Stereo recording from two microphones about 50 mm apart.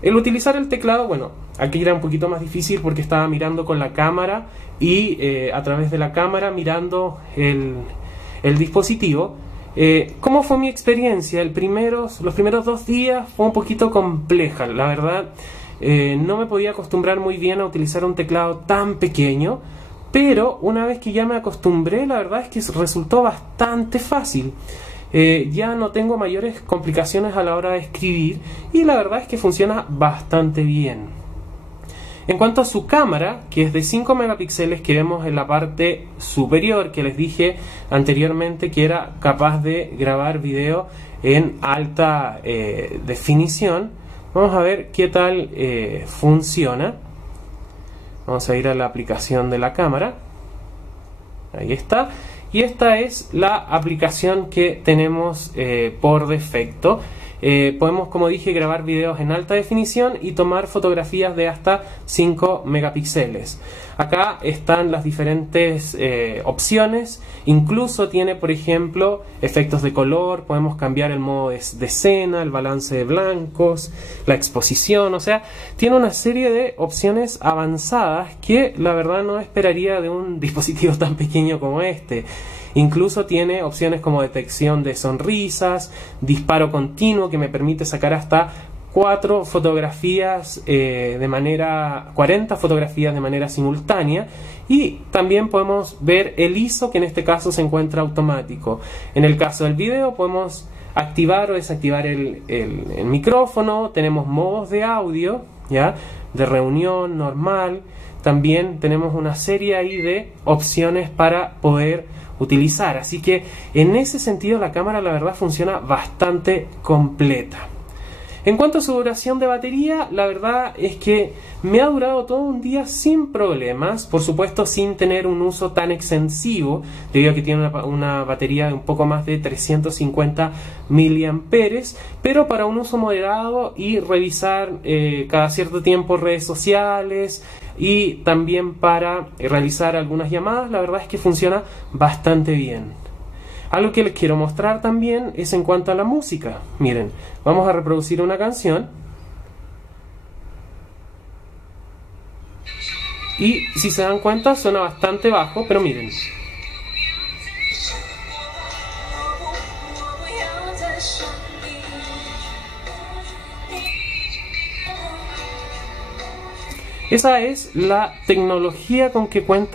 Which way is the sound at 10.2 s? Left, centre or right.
Right.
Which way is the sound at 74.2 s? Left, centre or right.
Right.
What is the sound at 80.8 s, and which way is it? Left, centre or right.
Speech, right.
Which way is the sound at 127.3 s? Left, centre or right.
Right.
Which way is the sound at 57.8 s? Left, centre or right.
Right.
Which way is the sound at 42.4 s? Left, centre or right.
Right.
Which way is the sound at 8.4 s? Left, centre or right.
Right.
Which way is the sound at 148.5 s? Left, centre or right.
Right.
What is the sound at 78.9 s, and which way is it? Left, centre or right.
Speech, right.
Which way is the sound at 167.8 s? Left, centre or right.
Right.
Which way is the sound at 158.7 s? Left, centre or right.
Right.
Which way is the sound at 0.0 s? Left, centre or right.
Right.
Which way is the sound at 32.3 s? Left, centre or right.
Right.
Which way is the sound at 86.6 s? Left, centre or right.
Right.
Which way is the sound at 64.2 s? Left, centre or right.
Right.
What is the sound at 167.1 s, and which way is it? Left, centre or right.
Speech, right.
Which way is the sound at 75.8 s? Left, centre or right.
Right.